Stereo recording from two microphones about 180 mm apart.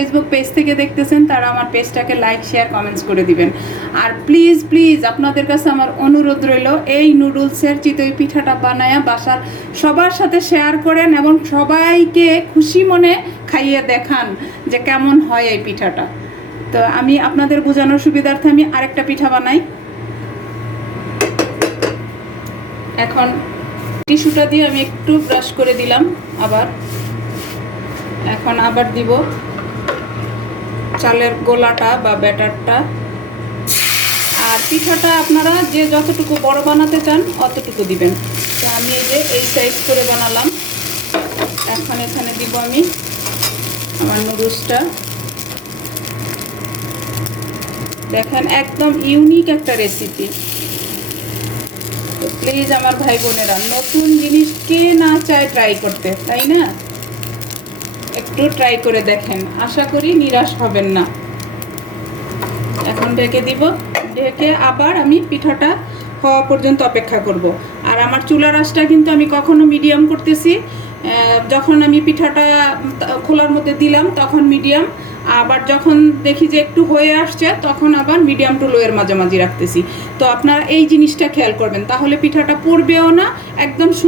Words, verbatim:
Facebook page থেকে দেখতেছেন তারা আমার পেজটাকে লাইক শেয়ার কমেন্টস করে দিবেন। আর প্লিজ প্লিজ আপনাদের কাছে আমার অনুরোধ রইল, এই নুডলসের চিতই পিঠাটা বানায়া বাসার সবার সাথে শেয়ার করেন এবং সবাইকে খুশি মনে খাইয়ে দেখান যে কেমন হয় এই পিঠাটা। তো আমি আপনাদের বোঝানোর সুবিধার্থে আমি আরেকটা পিঠা বানাই। এখন টিস্যুটা দিয়ে আমি একটু ব্রাশ করে দিলাম, আবার এখন আবার দিব চালের গোলাটা বা ব্যাটারটা। আর পিঠাটা আপনারা যে যতটুকু বড় বানাতে চান অতটুকু দিবেন। তো আমি এই যে এই সাইজ করে বানালাম। এখন এখানে দিব আমি আমার নুডলসটা। দেখেন একদম ইউনিক একটা রেসিপি। তো প্লিজ আমার ভাই বোনেরা, নতুন জিনিস কে না চায় ট্রাই করতে, তাই না? একটু ট্রাই করে দেখেন, আশা করি নিরাশ হবেন না। এখন ঢেকে দিব, ঢেকে আবার আমি পিঠাটা হওয়া পর্যন্ত অপেক্ষা করব। আর আমার চুলার আঁচটা কিন্তু আমি কখনো মিডিয়াম করতেছি, যখন আমি পিঠাটা খোলার মধ্যে দিলাম তখন মিডিয়াম, আবার যখন দেখি যে একটু হয়ে আসছে তখন আবার মিডিয়াম টু লোয়ের মাঝামাঝি রাখতেছি। তো আপনারা এই জিনিসটা খেয়াল করবেন, তাহলে পিঠাটা পুড়বেও না, একদম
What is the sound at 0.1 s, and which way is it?
Speech, 45° right (ahead or behind).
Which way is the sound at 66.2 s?
55° right (ahead or behind).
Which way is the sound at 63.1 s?
55° right (ahead or behind).